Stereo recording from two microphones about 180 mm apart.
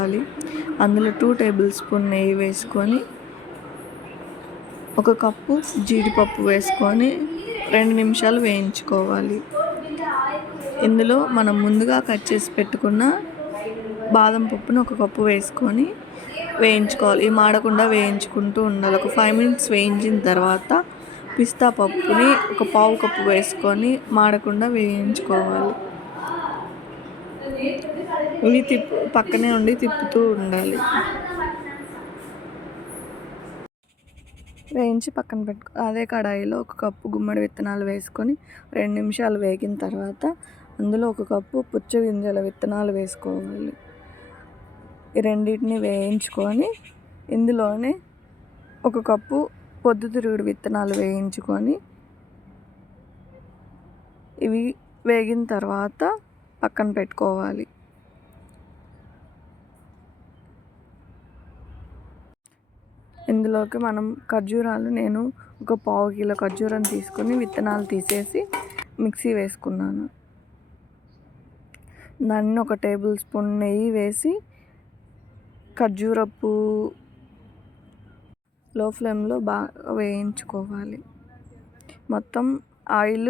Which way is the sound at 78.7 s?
5° left (ahead or behind).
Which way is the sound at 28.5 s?
35° left (ahead or behind).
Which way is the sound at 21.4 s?
35° left (ahead or behind).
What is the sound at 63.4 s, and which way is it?
Speech, 10° left (ahead or behind).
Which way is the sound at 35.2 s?
Centre (ahead or behind).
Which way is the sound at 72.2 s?
5° left (ahead or behind).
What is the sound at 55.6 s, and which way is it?
Speech, 10° right (ahead or behind).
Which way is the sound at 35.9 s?
10° left (ahead or behind).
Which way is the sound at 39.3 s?
10° left (ahead or behind).